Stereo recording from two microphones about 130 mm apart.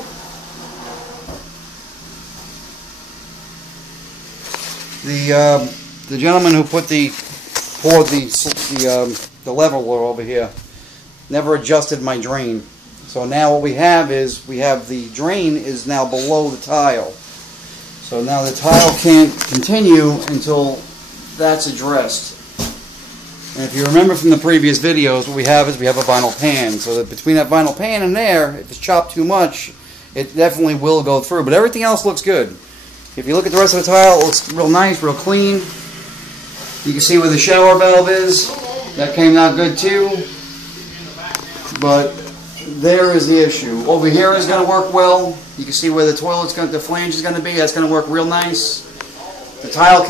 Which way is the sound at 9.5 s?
10° left (ahead or behind).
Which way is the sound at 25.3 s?
5° left (ahead or behind).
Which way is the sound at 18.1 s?
15° left (ahead or behind).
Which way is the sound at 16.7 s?
5° left (ahead or behind).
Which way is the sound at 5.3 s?
10° right (ahead or behind).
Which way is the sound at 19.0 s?
25° left (ahead or behind).